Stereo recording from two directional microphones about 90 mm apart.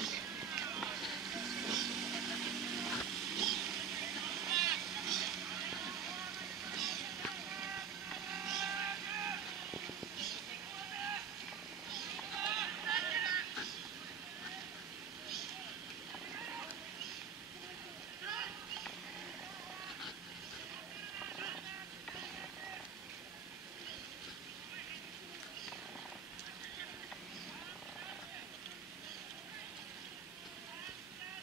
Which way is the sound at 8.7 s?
30° right (ahead or behind).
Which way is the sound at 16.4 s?
20° right (ahead or behind).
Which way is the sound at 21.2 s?
15° right (ahead or behind).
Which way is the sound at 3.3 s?
Centre (ahead or behind).